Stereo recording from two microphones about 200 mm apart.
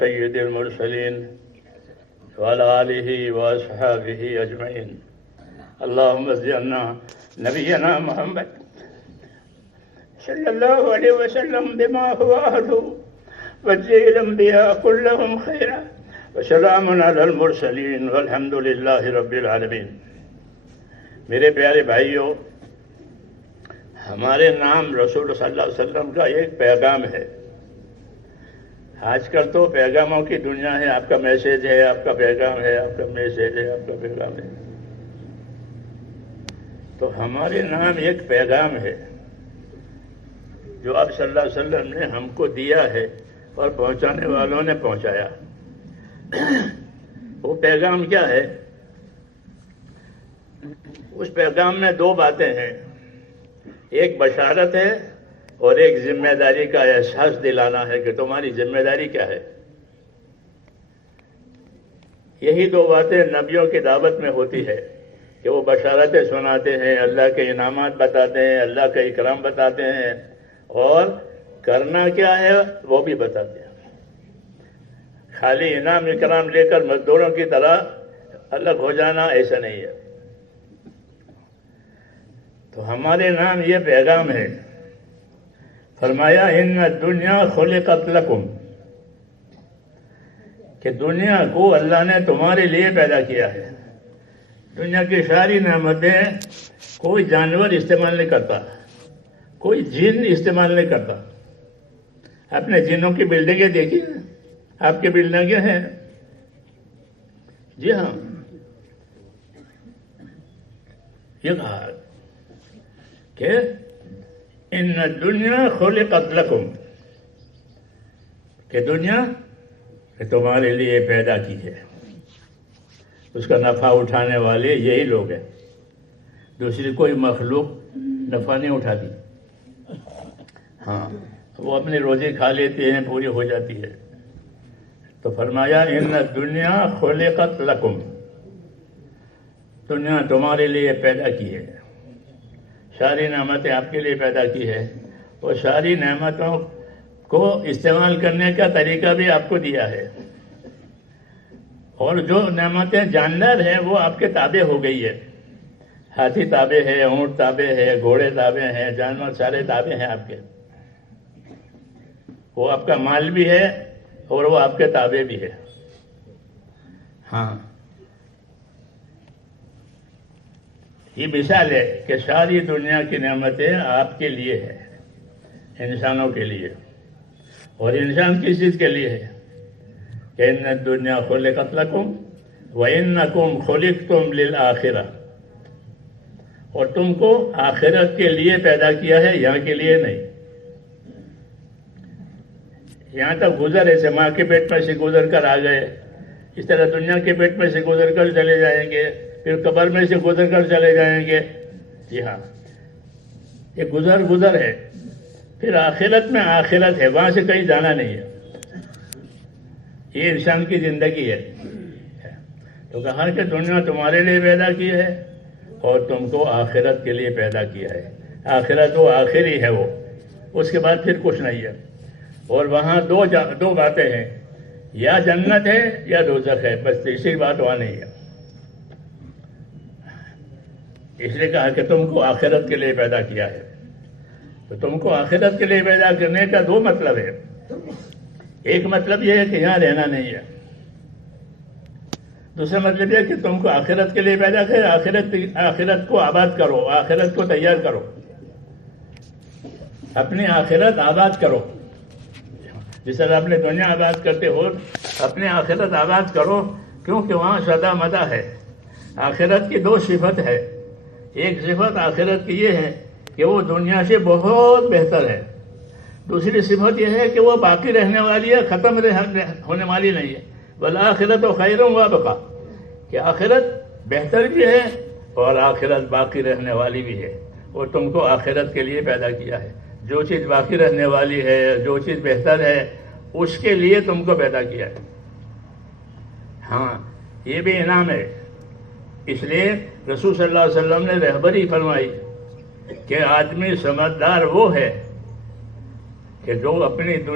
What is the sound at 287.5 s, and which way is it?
A man's voice, 50° right (ahead or behind).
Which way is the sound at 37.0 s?
45° right (ahead or behind).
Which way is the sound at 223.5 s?
45° right (ahead or behind).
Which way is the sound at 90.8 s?
45° right (ahead or behind).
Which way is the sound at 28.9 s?
45° right (ahead or behind).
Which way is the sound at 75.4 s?
45° right (ahead or behind).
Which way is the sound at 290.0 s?
45° right (ahead or behind).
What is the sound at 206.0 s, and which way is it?
A man's voice, 40° right (ahead or behind).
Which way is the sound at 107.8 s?
35° right (ahead or behind).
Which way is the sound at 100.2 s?
40° right (ahead or behind).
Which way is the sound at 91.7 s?
45° right (ahead or behind).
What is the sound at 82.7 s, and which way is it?
A man's voice, 45° right (ahead or behind).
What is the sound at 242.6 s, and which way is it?
A man's voice, 35° right (ahead or behind).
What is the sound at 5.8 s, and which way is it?
A man's voice, 45° right (ahead or behind).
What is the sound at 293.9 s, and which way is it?
A man's voice, 50° right (ahead or behind).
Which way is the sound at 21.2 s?
40° right (ahead or behind).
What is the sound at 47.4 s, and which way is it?
A man's voice, 40° right (ahead or behind).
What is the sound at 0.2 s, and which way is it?
A man's voice, 45° right (ahead or behind).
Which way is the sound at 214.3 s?
90° right.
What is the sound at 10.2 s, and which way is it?
A man's voice, 40° right (ahead or behind).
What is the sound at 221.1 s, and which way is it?
A man's voice, 90° right.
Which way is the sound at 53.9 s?
45° right (ahead or behind).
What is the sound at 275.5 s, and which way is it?
A man's voice, 50° right (ahead or behind).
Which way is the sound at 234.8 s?
45° right (ahead or behind).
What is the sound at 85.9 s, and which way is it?
A man's voice, 45° right (ahead or behind).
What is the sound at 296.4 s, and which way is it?
A man's voice, 50° right (ahead or behind).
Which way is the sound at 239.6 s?
40° right (ahead or behind).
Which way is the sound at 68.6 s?
45° right (ahead or behind).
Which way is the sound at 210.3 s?
45° right (ahead or behind).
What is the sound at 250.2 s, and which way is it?
A man's voice, 40° right (ahead or behind).